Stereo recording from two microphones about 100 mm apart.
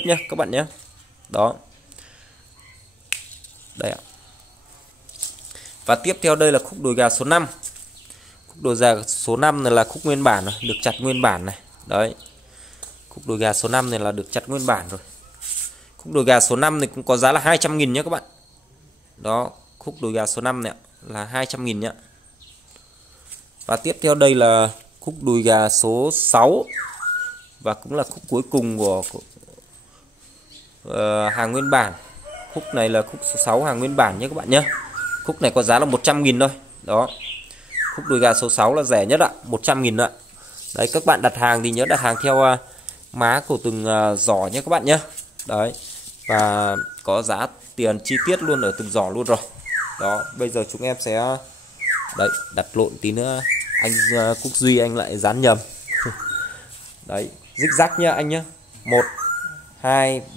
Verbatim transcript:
nha các bạn nhé. Đó. Đây ạ. Và tiếp theo đây là khúc đùi gà số năm. Khúc đùi gà số năm này là khúc nguyên bản rồi, được chặt nguyên bản này. Đấy. Khúc đùi gà số năm này là được chặt nguyên bản rồi. Khúc đùi gà số năm này cũng có giá là hai trăm nghìn nhé các bạn. Đó, khúc đùi gà số năm này là hai trăm nghìn nhé. Và tiếp theo đây là khúc đùi gà số sáu. Và cũng là khúc cuối cùng của, của uh, hàng nguyên bản. Khúc này là khúc số sáu hàng nguyên bản nhé các bạn nhé. Khúc này có giá là một trăm nghìn thôi. Đó. Khúc đùi gà số sáu là rẻ nhất ạ, một trăm nghìn ạ. Đấy, các bạn đặt hàng thì nhớ đặt hàng theo uh, má của từng uh, giỏ nhé các bạn nhé. Đấy. Và có giá tiền chi tiết luôn ở từng giỏ luôn rồi. Đó, bây giờ chúng em sẽ đấy, đặt lộn tí nữa anh uh, Quốc Duy anh lại dán nhầm. Đấy, zigzag nhá anh nhá. một hai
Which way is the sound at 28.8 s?
20° right (ahead or behind).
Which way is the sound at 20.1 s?
Centre (ahead or behind).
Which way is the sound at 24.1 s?
65° right (ahead or behind).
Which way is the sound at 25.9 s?
20° right (ahead or behind).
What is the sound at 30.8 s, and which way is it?
Speech, 5° right (ahead or behind).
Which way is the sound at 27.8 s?
25° right (ahead or behind).